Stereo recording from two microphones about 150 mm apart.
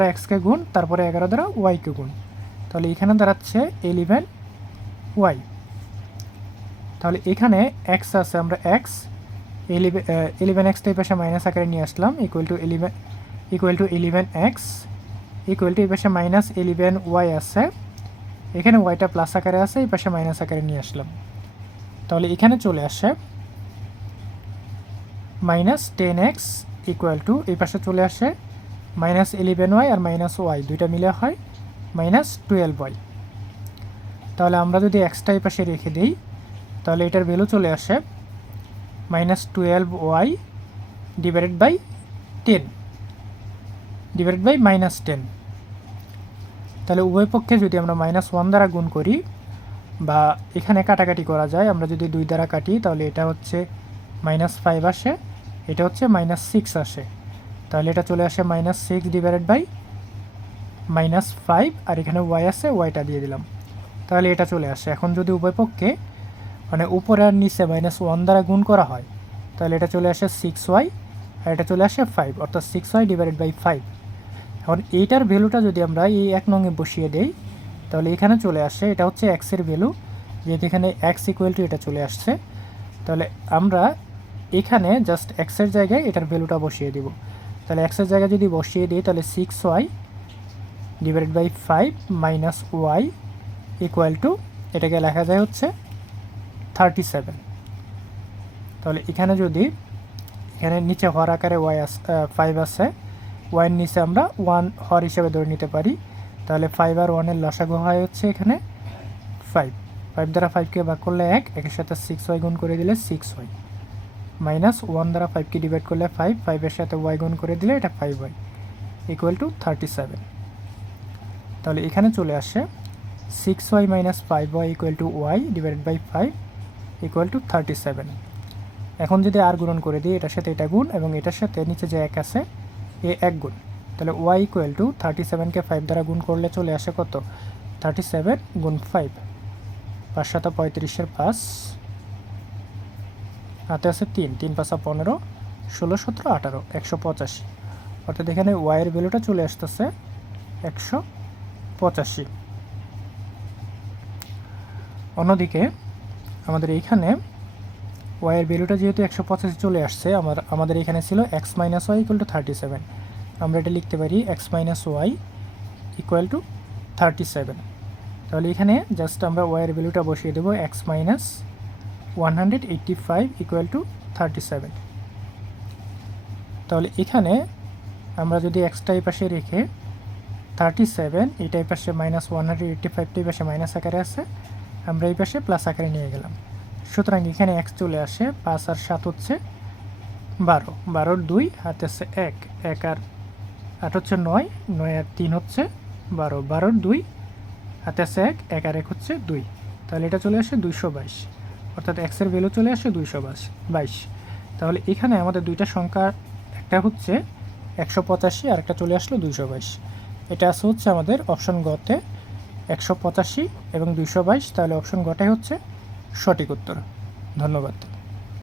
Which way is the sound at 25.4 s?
20° right (ahead or behind).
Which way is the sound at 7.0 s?
20° right (ahead or behind).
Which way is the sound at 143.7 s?
25° right (ahead or behind).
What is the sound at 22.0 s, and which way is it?
Speech, 30° right (ahead or behind).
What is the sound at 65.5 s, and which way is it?
Speech, 20° right (ahead or behind).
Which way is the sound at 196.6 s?
20° right (ahead or behind).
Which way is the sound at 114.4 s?
20° right (ahead or behind).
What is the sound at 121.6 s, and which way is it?
Speech, 20° right (ahead or behind).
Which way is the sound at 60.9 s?
25° right (ahead or behind).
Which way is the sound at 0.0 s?
20° right (ahead or behind).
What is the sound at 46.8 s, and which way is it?
Speech, 25° right (ahead or behind).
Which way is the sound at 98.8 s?
20° right (ahead or behind).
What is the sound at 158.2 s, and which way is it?
Speech, 20° right (ahead or behind).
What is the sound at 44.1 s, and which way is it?
Speech, 25° right (ahead or behind).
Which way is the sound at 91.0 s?
25° right (ahead or behind).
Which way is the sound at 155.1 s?
20° right (ahead or behind).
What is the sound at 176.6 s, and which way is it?
Speech, 30° right (ahead or behind).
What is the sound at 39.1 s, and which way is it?
Speech, 25° right (ahead or behind).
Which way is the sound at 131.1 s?
20° right (ahead or behind).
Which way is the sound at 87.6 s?
25° right (ahead or behind).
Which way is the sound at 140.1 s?
25° right (ahead or behind).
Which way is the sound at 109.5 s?
20° right (ahead or behind).